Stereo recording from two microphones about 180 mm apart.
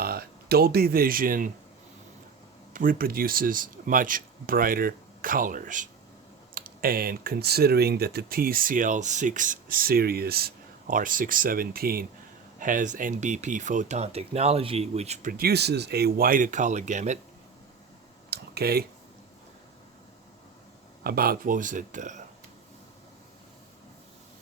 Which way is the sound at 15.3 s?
60° right (ahead or behind).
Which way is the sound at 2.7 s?
55° right (ahead or behind).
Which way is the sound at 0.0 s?
60° right (ahead or behind).